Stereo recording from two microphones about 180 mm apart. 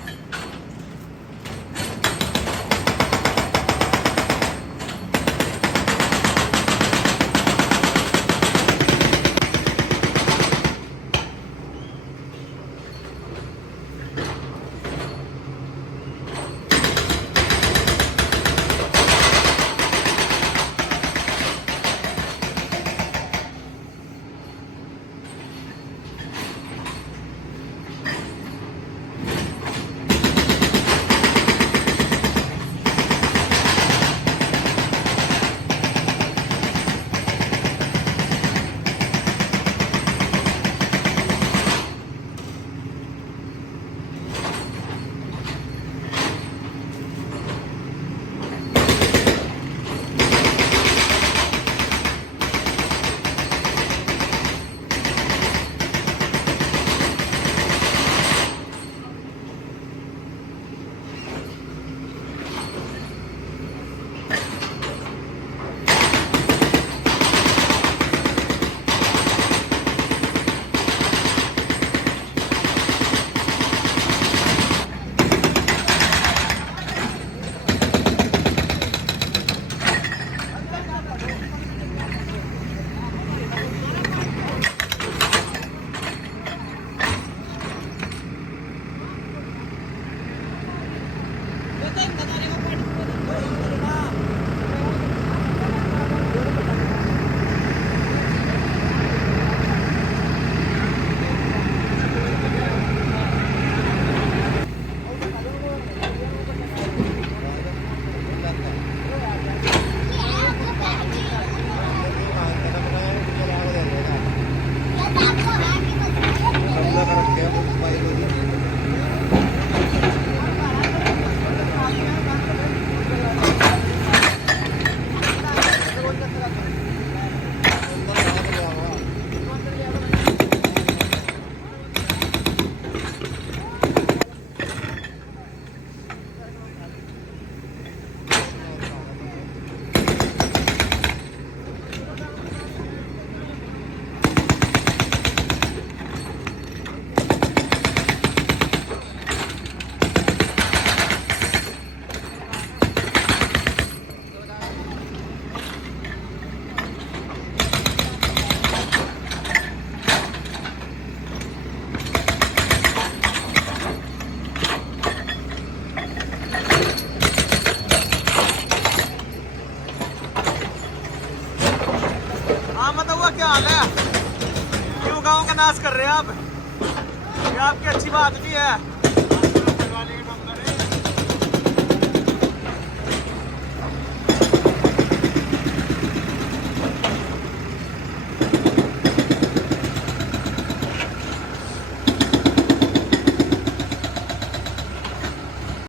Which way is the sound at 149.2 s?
Centre (ahead or behind).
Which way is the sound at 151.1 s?
15° right (ahead or behind).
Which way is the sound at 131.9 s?
10° left (ahead or behind).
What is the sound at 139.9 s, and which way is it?
Jackhammer, 15° left (ahead or behind).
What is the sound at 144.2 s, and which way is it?
Machine gun, 10° left (ahead or behind).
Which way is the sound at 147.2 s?
5° right (ahead or behind).